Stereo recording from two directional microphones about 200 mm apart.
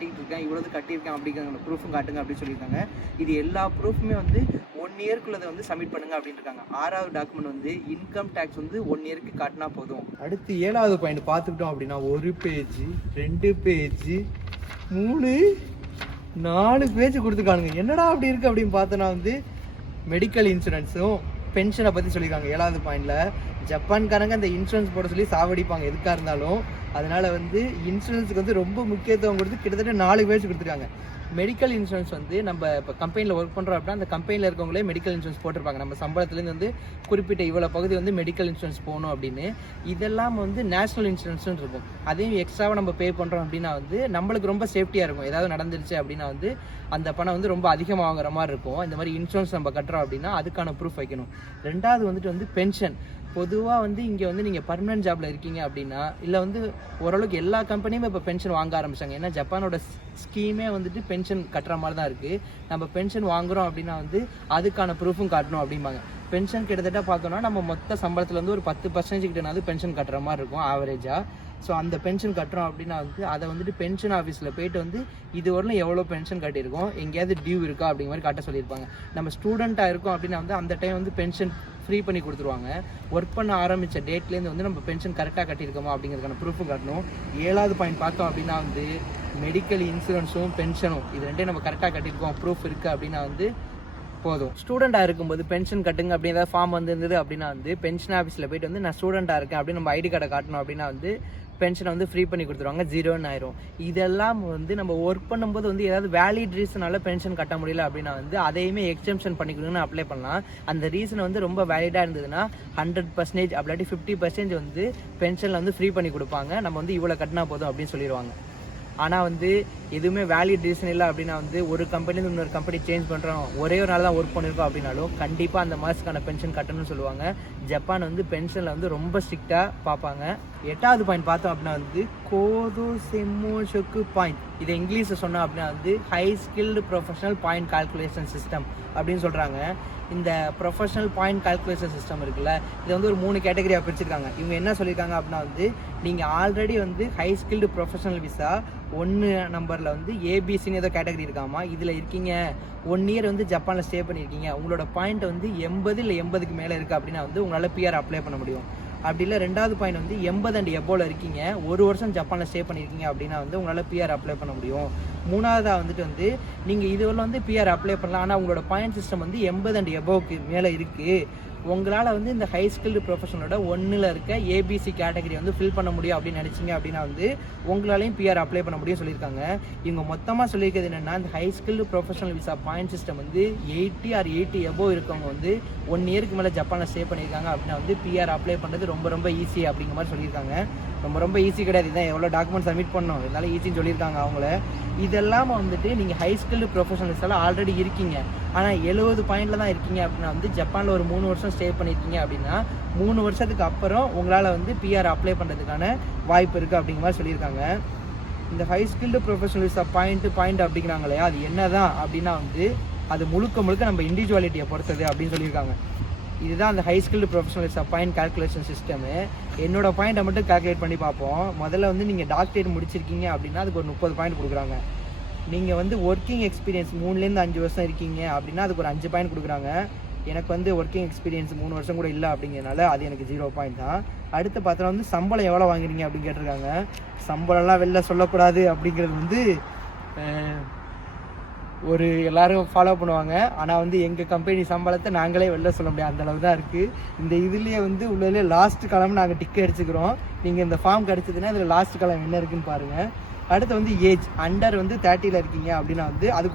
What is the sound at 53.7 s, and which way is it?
A man's voice, centre (ahead or behind).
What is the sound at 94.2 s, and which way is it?
Speech, centre (ahead or behind).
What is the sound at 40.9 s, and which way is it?
Speech, 25° right (ahead or behind).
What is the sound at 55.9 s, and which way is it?
Speech, 25° right (ahead or behind).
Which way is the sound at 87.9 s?
50° right (ahead or behind).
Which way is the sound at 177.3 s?
10° right (ahead or behind).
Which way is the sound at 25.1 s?
25° right (ahead or behind).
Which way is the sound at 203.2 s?
5° right (ahead or behind).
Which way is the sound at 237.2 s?
10° right (ahead or behind).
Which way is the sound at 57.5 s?
25° right (ahead or behind).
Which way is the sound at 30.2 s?
25° right (ahead or behind).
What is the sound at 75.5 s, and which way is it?
Speech, centre (ahead or behind).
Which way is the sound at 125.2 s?
10° right (ahead or behind).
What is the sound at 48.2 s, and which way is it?
Speech, 25° right (ahead or behind).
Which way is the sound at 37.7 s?
25° right (ahead or behind).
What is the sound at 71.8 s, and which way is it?
Speech, 25° right (ahead or behind).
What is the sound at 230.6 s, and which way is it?
Speech, 10° right (ahead or behind).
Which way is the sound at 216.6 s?
10° right (ahead or behind).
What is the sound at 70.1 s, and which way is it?
Speech, centre (ahead or behind).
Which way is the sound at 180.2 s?
10° right (ahead or behind).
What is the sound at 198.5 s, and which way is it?
Speech, 10° right (ahead or behind).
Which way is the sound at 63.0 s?
20° right (ahead or behind).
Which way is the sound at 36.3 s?
25° right (ahead or behind).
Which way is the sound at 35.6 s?
Centre (ahead or behind).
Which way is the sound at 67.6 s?
25° right (ahead or behind).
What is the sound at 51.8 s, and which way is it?
A man's voice, 5° right (ahead or behind).